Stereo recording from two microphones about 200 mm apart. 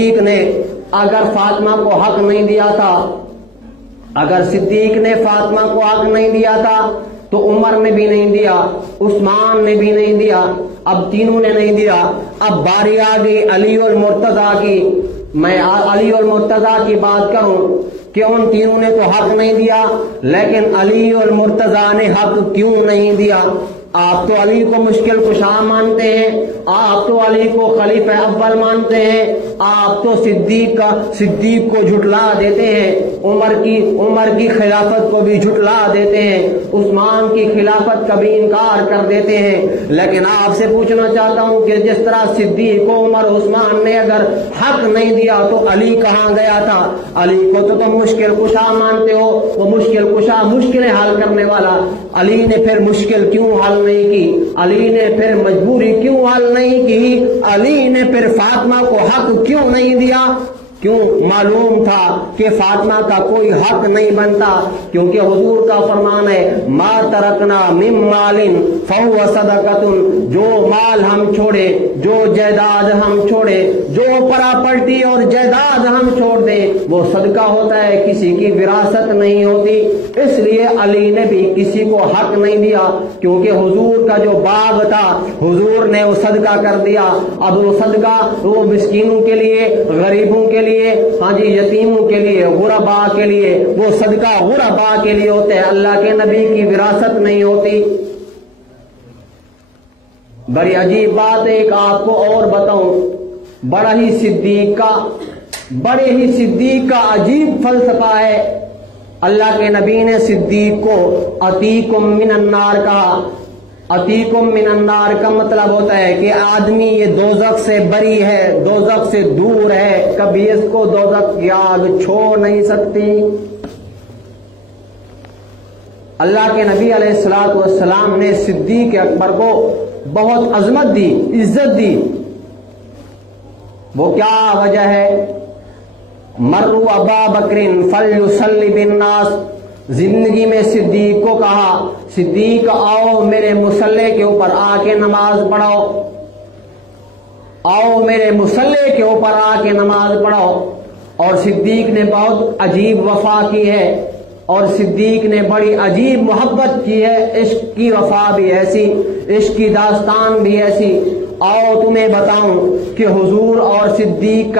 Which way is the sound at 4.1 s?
45° right (ahead or behind).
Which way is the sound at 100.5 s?
55° right (ahead or behind).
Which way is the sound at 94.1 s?
55° right (ahead or behind).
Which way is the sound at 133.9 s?
45° right (ahead or behind).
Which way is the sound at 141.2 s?
45° right (ahead or behind).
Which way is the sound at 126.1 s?
55° right (ahead or behind).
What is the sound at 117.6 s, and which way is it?
A man's voice, 55° right (ahead or behind).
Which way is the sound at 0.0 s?
55° right (ahead or behind).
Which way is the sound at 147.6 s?
50° right (ahead or behind).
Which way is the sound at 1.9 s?
50° right (ahead or behind).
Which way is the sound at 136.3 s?
45° right (ahead or behind).